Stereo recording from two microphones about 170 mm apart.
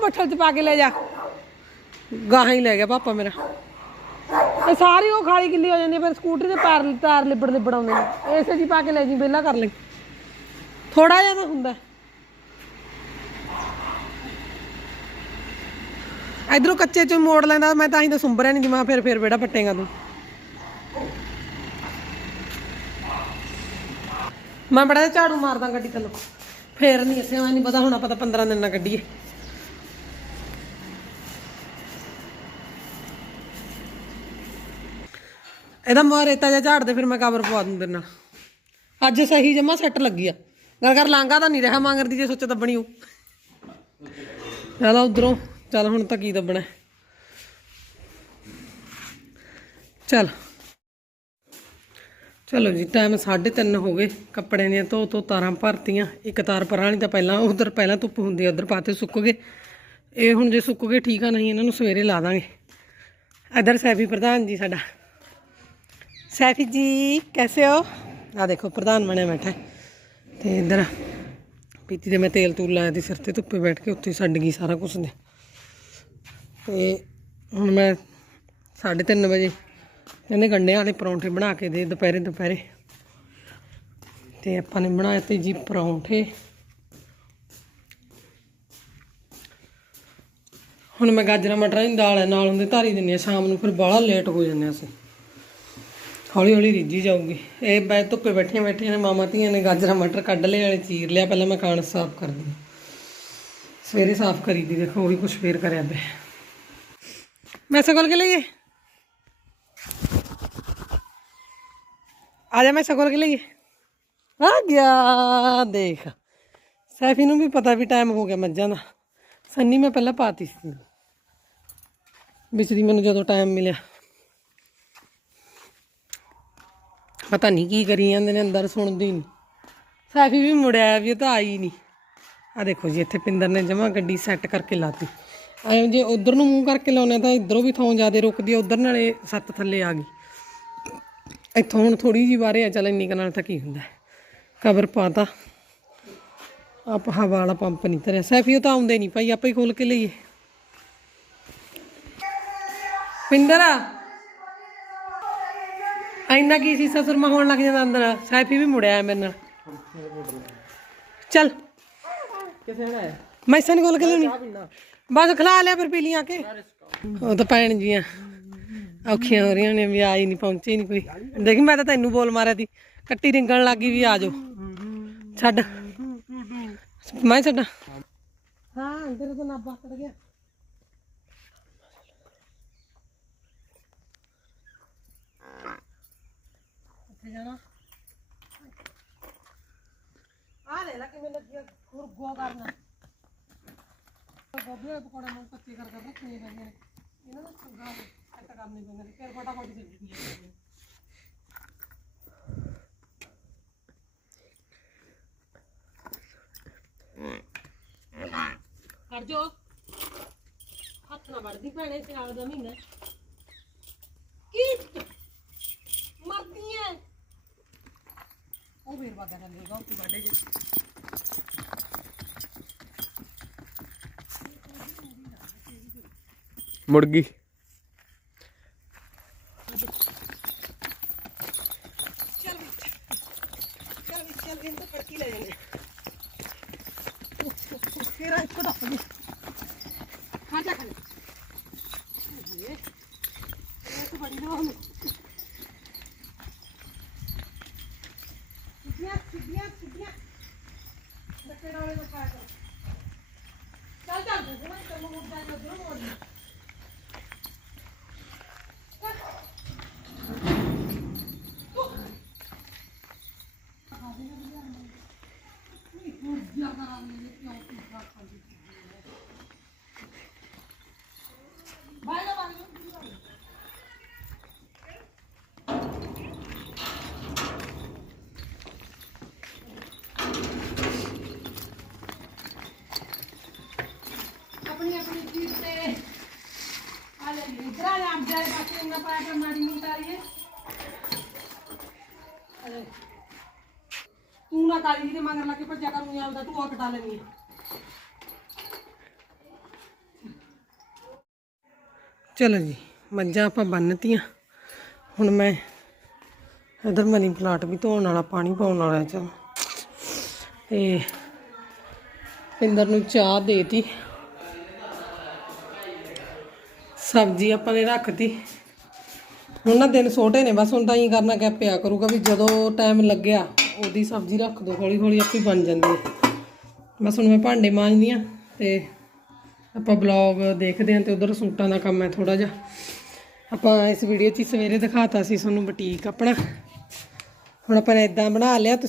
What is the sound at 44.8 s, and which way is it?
Speech, 20° right (ahead or behind).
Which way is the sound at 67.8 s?
10° left (ahead or behind).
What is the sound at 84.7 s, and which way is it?
Speech, 35° left (ahead or behind).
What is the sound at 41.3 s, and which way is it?
Speech, 20° right (ahead or behind).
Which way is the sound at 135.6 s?
30° left (ahead or behind).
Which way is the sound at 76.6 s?
20° left (ahead or behind).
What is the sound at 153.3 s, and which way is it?
Speech, 10° left (ahead or behind).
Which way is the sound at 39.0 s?
40° right (ahead or behind).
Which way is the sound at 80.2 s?
35° left (ahead or behind).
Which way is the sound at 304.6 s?
20° left (ahead or behind).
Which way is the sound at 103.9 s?
20° left (ahead or behind).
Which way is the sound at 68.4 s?
20° left (ahead or behind).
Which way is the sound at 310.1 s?
20° left (ahead or behind).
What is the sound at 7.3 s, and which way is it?
Speech, 15° right (ahead or behind).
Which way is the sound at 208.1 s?
15° left (ahead or behind).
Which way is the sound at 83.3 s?
10° left (ahead or behind).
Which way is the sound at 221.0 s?
15° left (ahead or behind).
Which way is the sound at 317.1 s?
Centre (ahead or behind).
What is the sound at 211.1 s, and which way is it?
Speech, 35° right (ahead or behind).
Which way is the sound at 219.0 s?
25° left (ahead or behind).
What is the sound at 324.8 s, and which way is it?
Dishes, 10° right (ahead or behind).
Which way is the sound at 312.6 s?
25° left (ahead or behind).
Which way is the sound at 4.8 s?
5° right (ahead or behind).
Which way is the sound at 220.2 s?
20° left (ahead or behind).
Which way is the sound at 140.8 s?
25° left (ahead or behind).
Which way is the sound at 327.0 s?
Centre (ahead or behind).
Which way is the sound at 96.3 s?
15° left (ahead or behind).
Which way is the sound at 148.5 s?
5° left (ahead or behind).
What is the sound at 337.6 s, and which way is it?
Speech, 20° left (ahead or behind).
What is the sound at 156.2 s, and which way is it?
Speech, 10° left (ahead or behind).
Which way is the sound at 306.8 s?
15° left (ahead or behind).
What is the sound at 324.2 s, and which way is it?
Speech, 20° right (ahead or behind).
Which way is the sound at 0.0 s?
10° right (ahead or behind).